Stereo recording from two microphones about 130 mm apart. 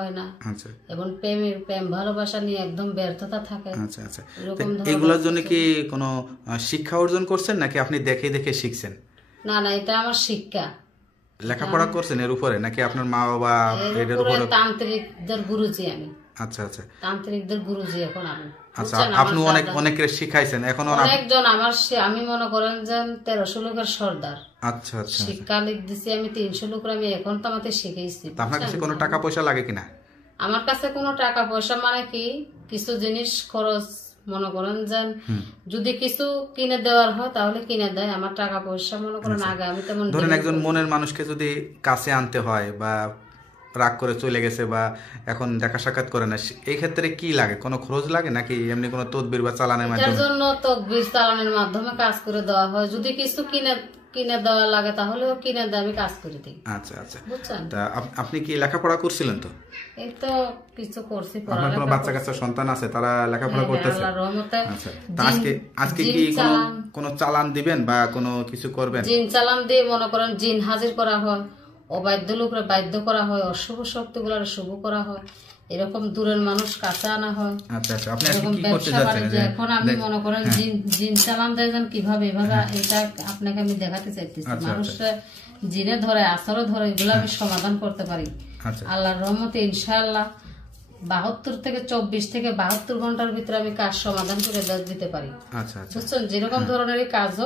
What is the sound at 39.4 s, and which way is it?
A man's voice, 5° right (ahead or behind).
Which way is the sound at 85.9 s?
15° right (ahead or behind).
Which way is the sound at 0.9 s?
5° right (ahead or behind).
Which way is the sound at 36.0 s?
5° right (ahead or behind).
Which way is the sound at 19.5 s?
10° right (ahead or behind).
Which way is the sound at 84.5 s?
10° right (ahead or behind).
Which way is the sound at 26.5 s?
10° right (ahead or behind).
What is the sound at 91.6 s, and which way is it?
Speech, 15° right (ahead or behind).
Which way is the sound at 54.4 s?
50° right (ahead or behind).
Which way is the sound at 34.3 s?
5° right (ahead or behind).